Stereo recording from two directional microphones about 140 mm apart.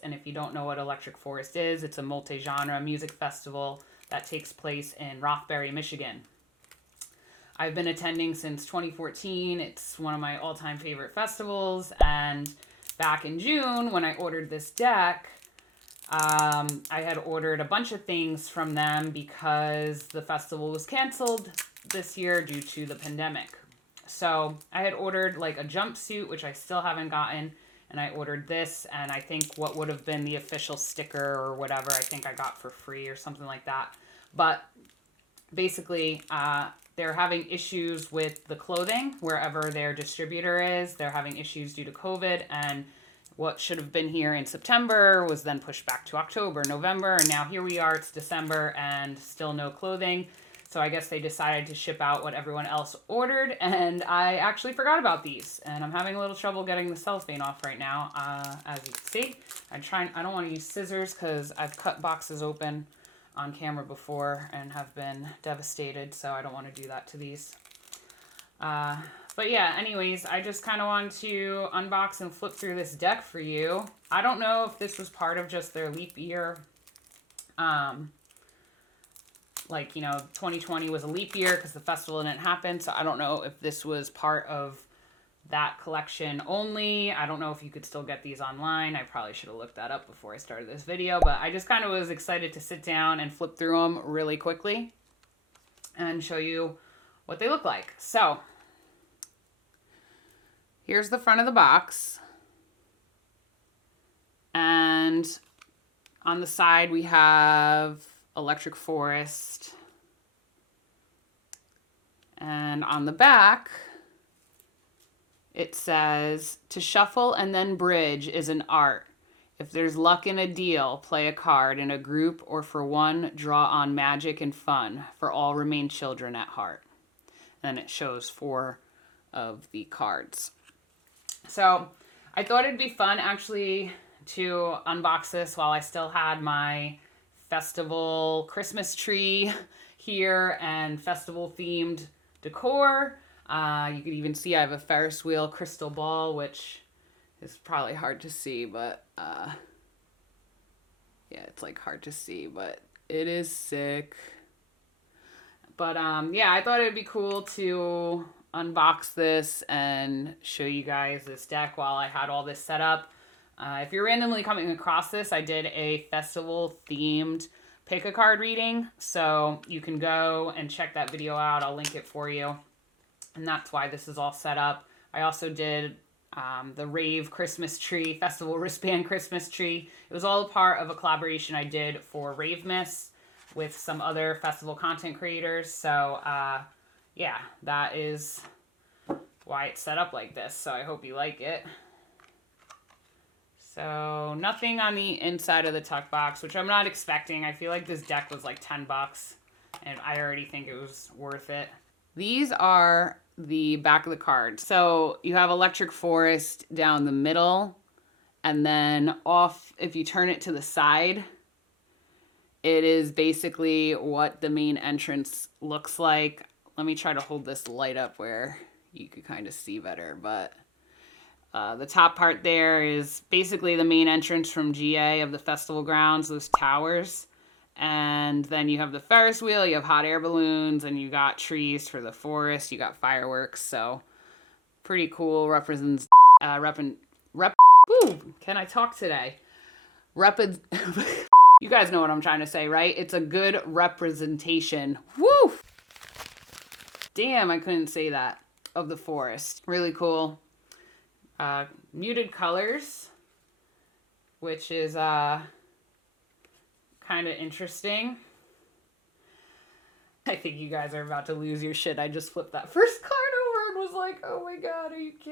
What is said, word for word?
And if you don't know what Electric Forest is, it's a multi-genre music festival that takes place in Rothbury, Michigan. I've been attending since twenty fourteen. It's one of my all-time favorite festivals. And back in June, when I ordered this deck, um, I had ordered a bunch of things from them because the festival was canceled this year due to the pandemic. So I had ordered like a jumpsuit, which I still haven't gotten. And I ordered this, and I think what would have been the official sticker or whatever, I think I got for free or something like that. But basically, uh, they're having issues with the clothing wherever their distributor is. They're having issues due to COVID, and what should have been here in September was then pushed back to October, November, and now here we are, it's December, and still no clothing. So I guess they decided to ship out what everyone else ordered, and I actually forgot about these, and I'm having a little trouble getting the cellophane off right now, uh, as you can see. I'm trying, I don't want to use scissors because I've cut boxes open on camera before and have been devastated, so I don't want to do that to these. Uh, but yeah, anyways, I just kind of wanted to unbox and flip through this deck for you. I don't know if this was part of just their leap year, um... like, you know, twenty twenty was a leap year because the festival didn't happen. So I don't know if this was part of that collection only. I don't know if you could still get these online. I probably should have looked that up before I started this video. But I just kind of was excited to sit down and flip through them really quickly and show you what they look like. So here's the front of the box. And on the side we have Electric Forest, and on the back it says, to shuffle and then bridge is an art. If there's luck in a deal, play a card. In a group or for one, draw on magic and fun, for all remain children at heart. And then it shows four of the cards. So I thought it'd be fun actually to unbox this while I still had my festival Christmas tree here and festival themed decor. Uh, you can even see I have a Ferris wheel crystal ball, which is probably hard to see, but uh, yeah, it's like hard to see, but it is sick. But um, yeah, I thought it'd be cool to unbox this and show you guys this deck while I had all this set up. Uh, if you're randomly coming across this, I did a festival-themed pick-a-card reading, so you can go and check that video out. I'll link it for you, and that's why this is all set up. I also did um, the Rave Christmas Tree, Festival Wristband Christmas Tree. It was all a part of a collaboration I did for Rave Miss with some other festival content creators, so uh, yeah, that is why it's set up like this, so I hope you like it. So nothing on the inside of the tuck box, which I'm not expecting. I feel like this deck was like ten bucks and I already think it was worth it. These are the back of the cards. So you have Electric Forest down the middle, and then off, if you turn it to the side, it is basically what the main entrance looks like. Let me try to hold this light up where you could kind of see better, but Uh, the top part there is basically the main entrance from G A of the festival grounds, those towers. And then you have the Ferris wheel, you have hot air balloons, and you got trees for the forest, you got fireworks. So pretty cool. Represents, uh, rep, rep, woo, can I talk today? Rep, you guys know what I'm trying to say, right? It's a good representation. Woo! Damn, I couldn't say that. Of the forest. Really cool. Uh, muted colors, which is uh, kind of interesting. I think you guys are about to lose your shit. I just flipped that first card over and was like, oh my god, are you kidding?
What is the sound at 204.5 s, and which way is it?
Speech, 50° left (ahead or behind).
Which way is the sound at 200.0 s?
25° left (ahead or behind).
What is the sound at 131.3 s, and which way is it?
Speech, 15° left (ahead or behind).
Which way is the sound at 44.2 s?
20° left (ahead or behind).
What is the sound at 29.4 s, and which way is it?
Speech, 5° left (ahead or behind).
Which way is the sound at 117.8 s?
60° left (ahead or behind).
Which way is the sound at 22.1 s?
20° left (ahead or behind).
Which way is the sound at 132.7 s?
15° left (ahead or behind).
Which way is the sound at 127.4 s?
25° left (ahead or behind).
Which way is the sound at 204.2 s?
25° left (ahead or behind).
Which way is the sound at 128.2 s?
25° left (ahead or behind).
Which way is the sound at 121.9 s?
55° left (ahead or behind).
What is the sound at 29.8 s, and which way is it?
Speech, 25° left (ahead or behind).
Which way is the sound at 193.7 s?
15° left (ahead or behind).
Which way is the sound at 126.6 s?
40° left (ahead or behind).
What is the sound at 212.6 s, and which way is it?
Speech, 50° left (ahead or behind).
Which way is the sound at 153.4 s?
60° left (ahead or behind).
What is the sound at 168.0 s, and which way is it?
Speech, 20° left (ahead or behind).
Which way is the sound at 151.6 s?
35° left (ahead or behind).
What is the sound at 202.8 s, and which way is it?
Speech, 55° left (ahead or behind).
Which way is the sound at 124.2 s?
60° left (ahead or behind).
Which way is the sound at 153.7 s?
35° left (ahead or behind).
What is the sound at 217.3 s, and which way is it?
Speech, 55° left (ahead or behind).